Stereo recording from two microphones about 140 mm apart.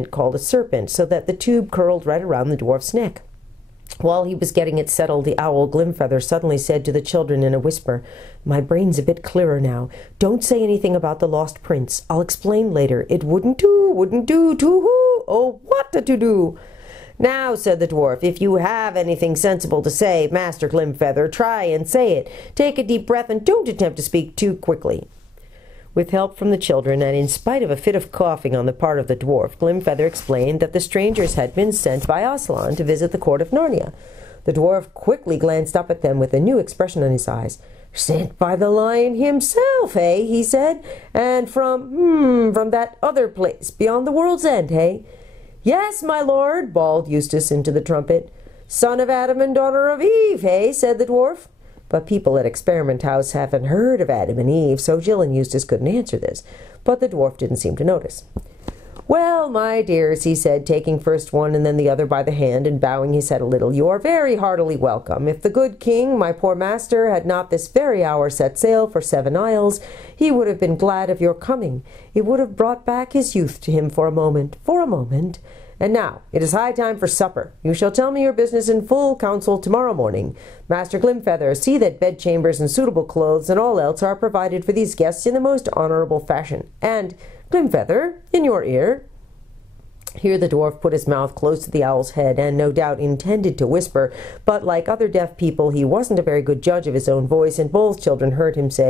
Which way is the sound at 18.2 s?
10° right (ahead or behind).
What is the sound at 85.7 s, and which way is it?
Speech, 20° right (ahead or behind).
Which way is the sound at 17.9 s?
30° right (ahead or behind).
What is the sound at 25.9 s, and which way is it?
Speech, 15° right (ahead or behind).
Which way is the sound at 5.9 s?
25° right (ahead or behind).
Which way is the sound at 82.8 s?
30° right (ahead or behind).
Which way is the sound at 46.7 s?
10° right (ahead or behind).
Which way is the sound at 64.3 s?
15° right (ahead or behind).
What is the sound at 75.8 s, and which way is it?
Speech, 15° right (ahead or behind).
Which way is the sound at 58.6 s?
15° right (ahead or behind).